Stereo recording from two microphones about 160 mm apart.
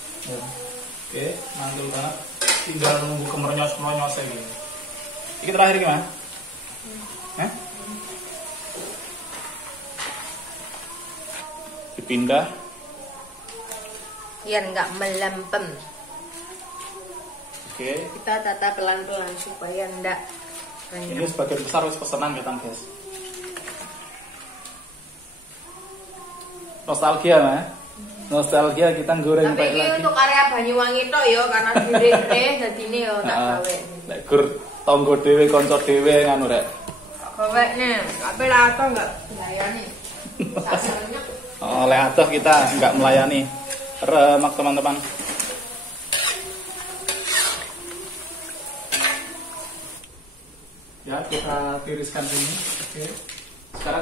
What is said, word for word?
Ya. Oke, mantul banget. Tinggal nunggu kemernyos-mernyos gitu. Ini terakhir gimana? Hmm. Hah? Dipindah. Biar nggak melempem. Oke. Kita tata pelan-pelan supaya ndak. Ini sebagian besar harus pesanan ya, guys. Nostalgia, mah. Nostalgia kita goreng tapi ini lagi. Untuk area Banyuwangi tok yo karena dhewe dadine yo tak gawe. Nek gur tanggo dhewe kanca dhewe ngono rek. Tak gawene, kabeh lato enggak melayani. Sasalnya. Oleh atuh kita enggak melayani. Remak teman-teman. Ya, kita tiriskan ini. Oke. Sekarang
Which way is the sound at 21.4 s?
10° right (ahead or behind).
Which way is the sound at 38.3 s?
5° right (ahead or behind).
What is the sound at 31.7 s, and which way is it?
A man's voice, 5° right (ahead or behind).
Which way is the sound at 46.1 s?
30° left (ahead or behind).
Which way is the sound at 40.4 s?
5° right (ahead or behind).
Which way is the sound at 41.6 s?
Centre (ahead or behind).